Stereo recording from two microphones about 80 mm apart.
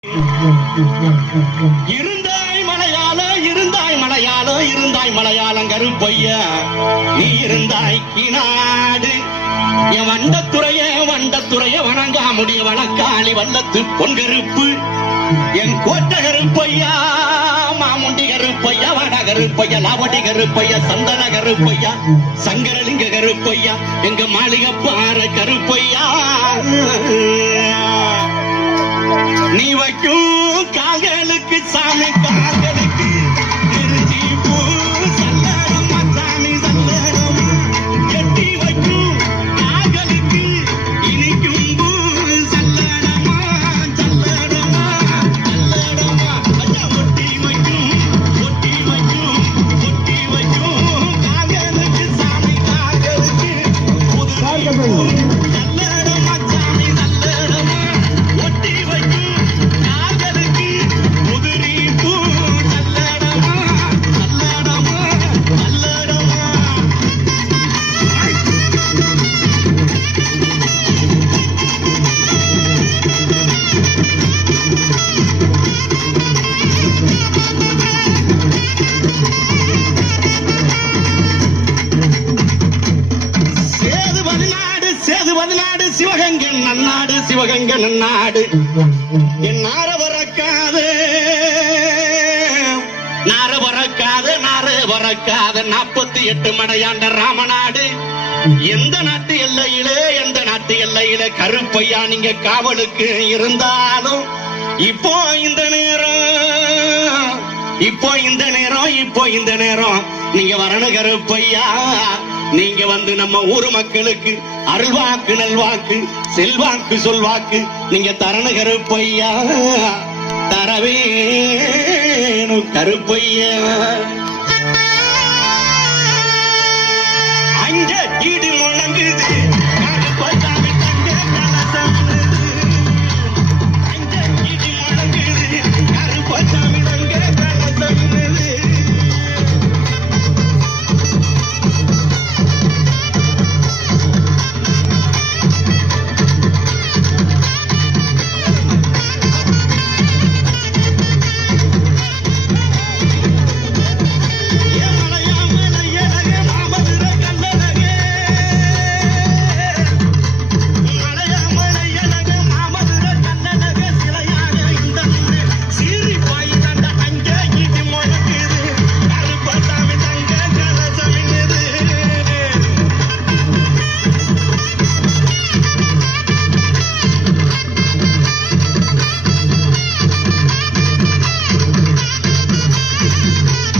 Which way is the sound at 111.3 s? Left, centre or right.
Right.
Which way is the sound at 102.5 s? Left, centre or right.
Centre.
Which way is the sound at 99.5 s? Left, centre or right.
Centre.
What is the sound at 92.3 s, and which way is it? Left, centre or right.
Music, right.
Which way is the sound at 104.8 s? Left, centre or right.
Right.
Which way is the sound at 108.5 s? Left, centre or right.
Right.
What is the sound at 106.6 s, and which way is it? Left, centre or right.
Music, centre.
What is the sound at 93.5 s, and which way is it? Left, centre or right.
Music, centre.